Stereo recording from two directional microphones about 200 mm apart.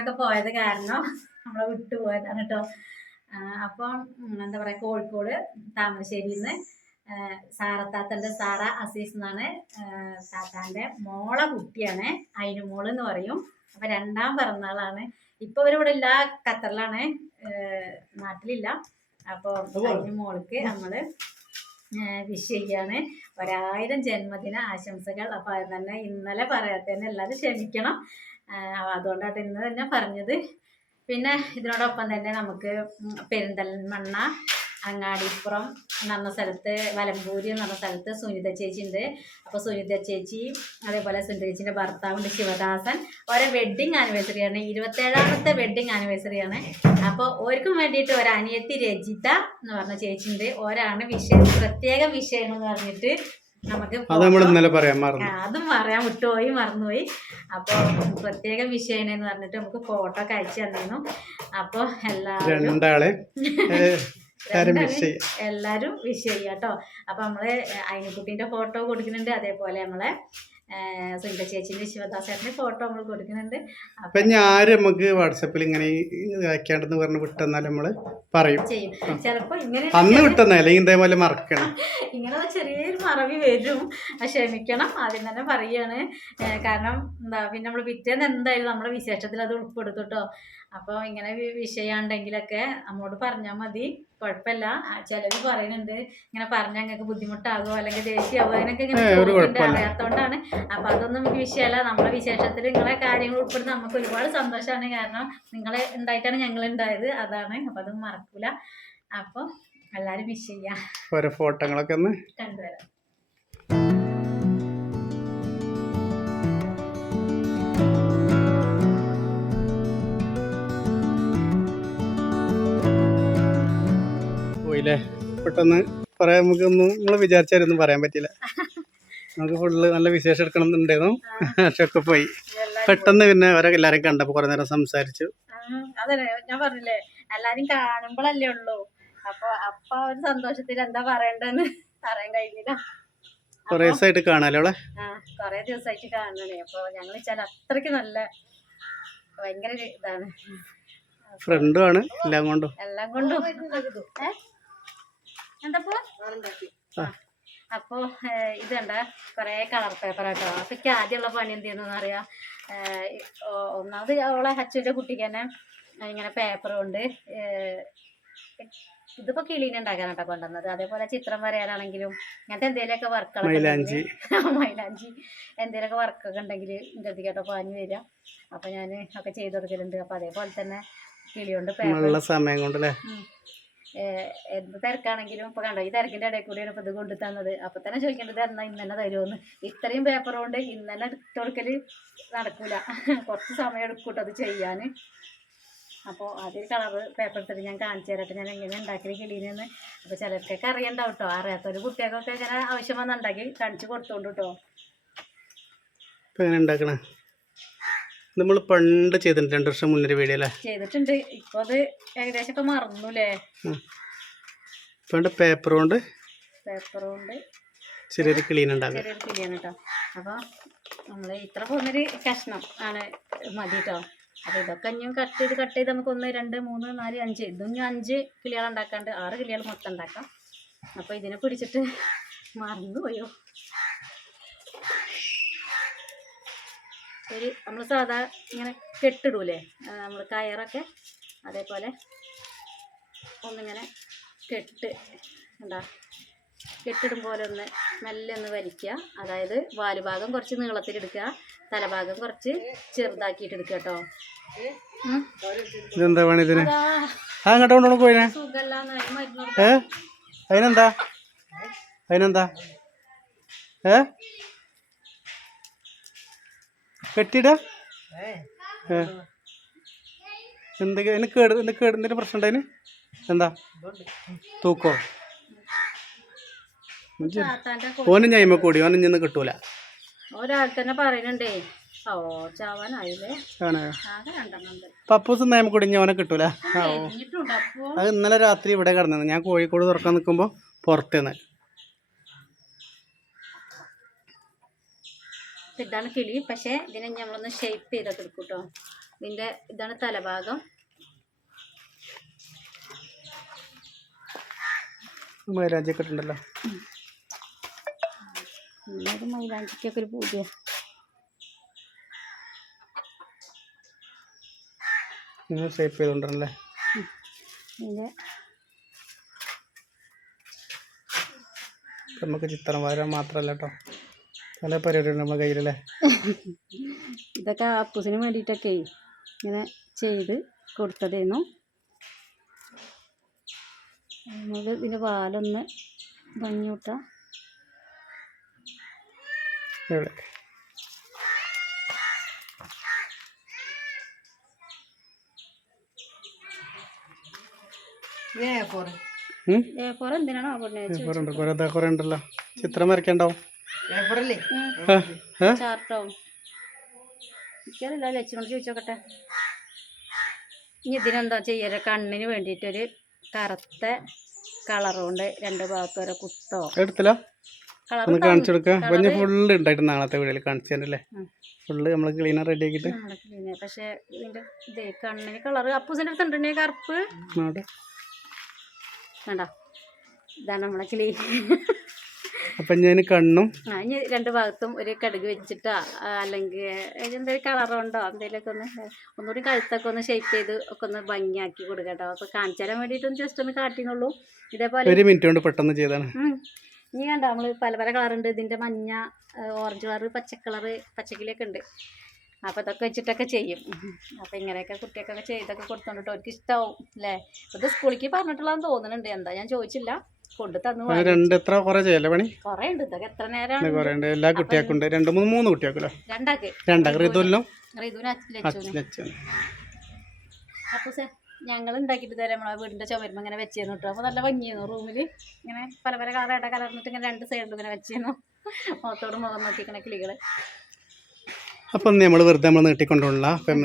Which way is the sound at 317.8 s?
20° right (ahead or behind).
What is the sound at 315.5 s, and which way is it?
Speech, 15° right (ahead or behind).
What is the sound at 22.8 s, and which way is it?
A woman's voice, 5° left (ahead or behind).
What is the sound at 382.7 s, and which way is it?
A man's voice, 10° right (ahead or behind).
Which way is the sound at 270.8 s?
10° right (ahead or behind).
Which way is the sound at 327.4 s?
20° right (ahead or behind).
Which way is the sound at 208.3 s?
Centre (ahead or behind).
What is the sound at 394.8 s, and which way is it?
A woman's voice, 10° right (ahead or behind).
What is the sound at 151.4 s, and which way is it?
Speech, 10° right (ahead or behind).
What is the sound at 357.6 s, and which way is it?
Speech, 5° right (ahead or behind).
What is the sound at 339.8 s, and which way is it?
Speech, 15° right (ahead or behind).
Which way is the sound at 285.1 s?
10° right (ahead or behind).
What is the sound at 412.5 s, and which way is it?
Speech, 5° left (ahead or behind).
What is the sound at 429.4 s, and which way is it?
A woman's voice, 30° left (ahead or behind).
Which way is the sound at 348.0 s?
15° right (ahead or behind).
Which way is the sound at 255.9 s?
15° right (ahead or behind).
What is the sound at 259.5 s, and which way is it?
Speech, 15° right (ahead or behind).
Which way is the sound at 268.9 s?
15° right (ahead or behind).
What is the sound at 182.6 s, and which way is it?
Speech, 10° right (ahead or behind).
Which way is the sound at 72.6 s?
5° left (ahead or behind).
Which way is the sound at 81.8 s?
25° right (ahead or behind).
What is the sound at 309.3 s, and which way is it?
Speech, 25° right (ahead or behind).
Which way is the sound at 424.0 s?
20° left (ahead or behind).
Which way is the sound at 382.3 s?
10° left (ahead or behind).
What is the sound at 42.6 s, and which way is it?
Speech, 5° right (ahead or behind).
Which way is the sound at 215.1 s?
Centre (ahead or behind).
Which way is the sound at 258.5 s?
15° left (ahead or behind).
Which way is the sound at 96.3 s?
Centre (ahead or behind).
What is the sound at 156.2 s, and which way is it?
Speech, 55° right (ahead or behind).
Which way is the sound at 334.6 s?
20° right (ahead or behind).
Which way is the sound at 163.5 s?
10° left (ahead or behind).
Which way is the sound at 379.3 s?
10° left (ahead or behind).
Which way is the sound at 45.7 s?
Centre (ahead or behind).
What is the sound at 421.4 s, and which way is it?
Speech, 20° right (ahead or behind).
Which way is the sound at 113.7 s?
Centre (ahead or behind).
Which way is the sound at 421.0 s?
40° right (ahead or behind).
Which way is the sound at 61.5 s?
5° left (ahead or behind).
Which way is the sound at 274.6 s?
10° right (ahead or behind).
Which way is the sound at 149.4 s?
10° left (ahead or behind).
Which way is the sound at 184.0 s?
10° left (ahead or behind).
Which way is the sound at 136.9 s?
5° left (ahead or behind).